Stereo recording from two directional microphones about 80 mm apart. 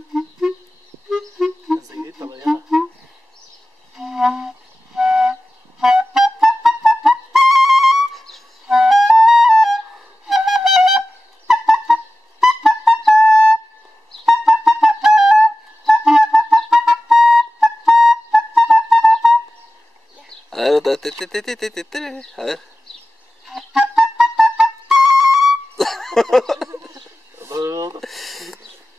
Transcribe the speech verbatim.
Gazegueta baiana. A ver, te, te, te, te, te, te, a ver.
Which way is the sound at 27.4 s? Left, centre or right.
Right.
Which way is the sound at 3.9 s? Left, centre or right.
Centre.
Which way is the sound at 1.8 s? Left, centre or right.
Right.